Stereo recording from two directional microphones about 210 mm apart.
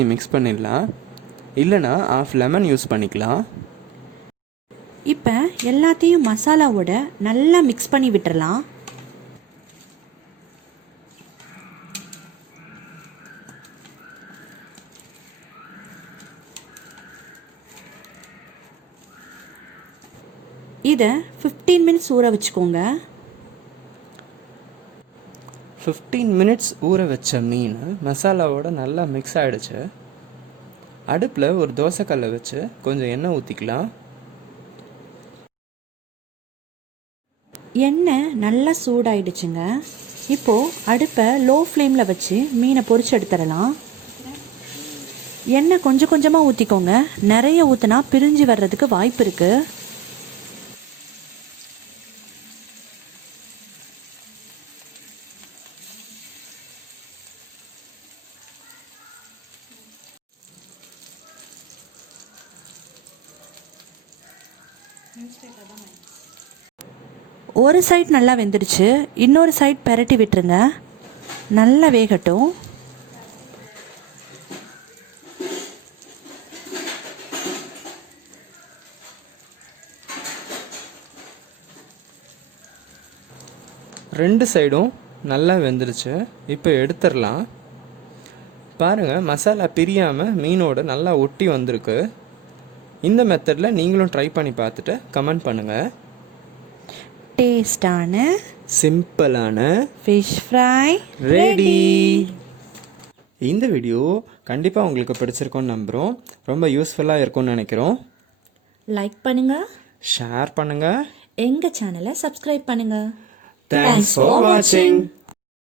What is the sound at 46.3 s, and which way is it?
Speech, 55° right (ahead or behind).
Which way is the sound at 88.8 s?
50° right (ahead or behind).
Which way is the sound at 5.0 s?
45° right (ahead or behind).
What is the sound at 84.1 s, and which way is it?
Speech, 50° right (ahead or behind).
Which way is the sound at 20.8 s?
40° right (ahead or behind).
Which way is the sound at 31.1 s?
45° right (ahead or behind).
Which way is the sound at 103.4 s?
35° right (ahead or behind).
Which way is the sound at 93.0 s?
45° right (ahead or behind).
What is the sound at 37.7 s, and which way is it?
Speech, 35° right (ahead or behind).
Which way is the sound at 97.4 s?
45° right (ahead or behind).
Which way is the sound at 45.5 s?
40° right (ahead or behind).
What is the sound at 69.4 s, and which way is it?
Speech, 50° right (ahead or behind).